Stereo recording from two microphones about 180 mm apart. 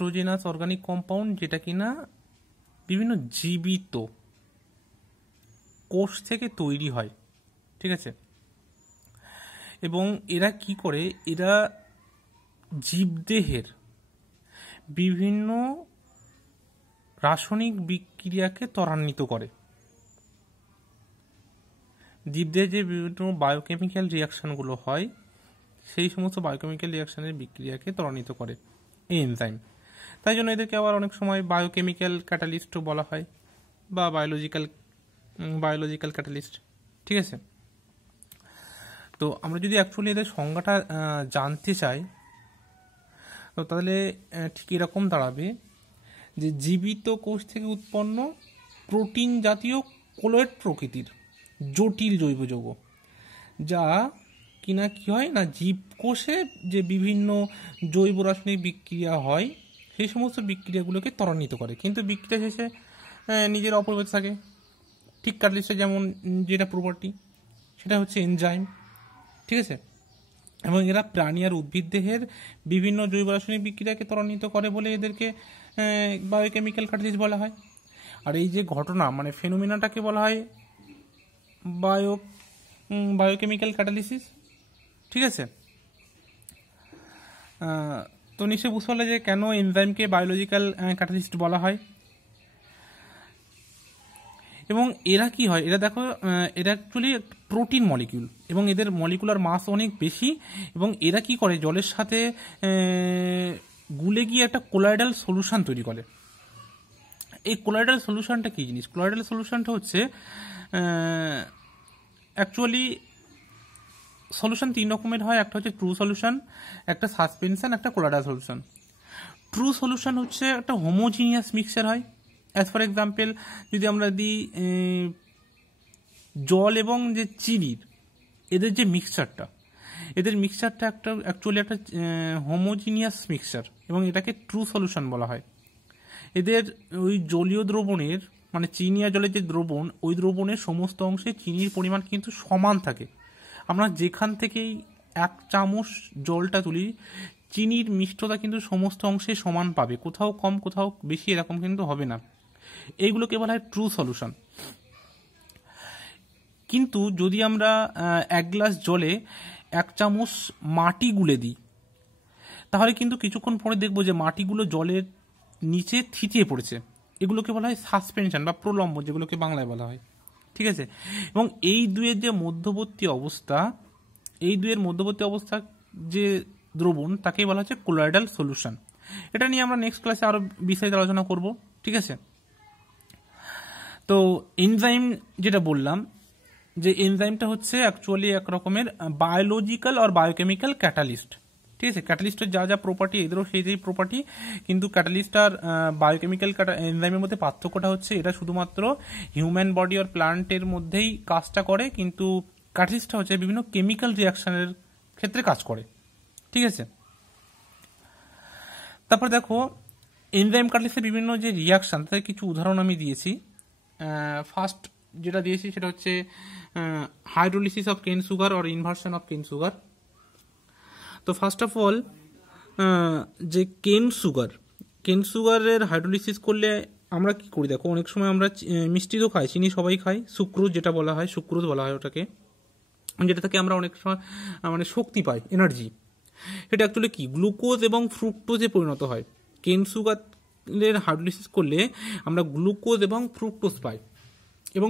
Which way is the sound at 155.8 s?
10° right (ahead or behind).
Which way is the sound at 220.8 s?
5° right (ahead or behind).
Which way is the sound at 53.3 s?
35° right (ahead or behind).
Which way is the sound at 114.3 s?
10° right (ahead or behind).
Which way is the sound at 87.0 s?
10° right (ahead or behind).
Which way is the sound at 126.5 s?
10° right (ahead or behind).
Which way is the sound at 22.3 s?
10° right (ahead or behind).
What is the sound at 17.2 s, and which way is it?
Speech, 10° right (ahead or behind).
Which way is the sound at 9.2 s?
10° right (ahead or behind).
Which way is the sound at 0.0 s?
10° right (ahead or behind).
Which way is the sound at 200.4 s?
10° right (ahead or behind).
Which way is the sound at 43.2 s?
10° right (ahead or behind).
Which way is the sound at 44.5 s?
15° right (ahead or behind).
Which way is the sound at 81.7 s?
10° right (ahead or behind).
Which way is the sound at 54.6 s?
35° right (ahead or behind).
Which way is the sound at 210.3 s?
10° right (ahead or behind).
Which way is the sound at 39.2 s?
10° right (ahead or behind).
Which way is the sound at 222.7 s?
Centre (ahead or behind).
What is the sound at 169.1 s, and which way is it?
A man's voice, 30° right (ahead or behind).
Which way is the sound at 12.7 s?
10° right (ahead or behind).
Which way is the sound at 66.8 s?
40° right (ahead or behind).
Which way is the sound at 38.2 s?
15° right (ahead or behind).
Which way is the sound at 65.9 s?
35° right (ahead or behind).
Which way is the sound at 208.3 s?
10° right (ahead or behind).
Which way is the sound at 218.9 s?
20° right (ahead or behind).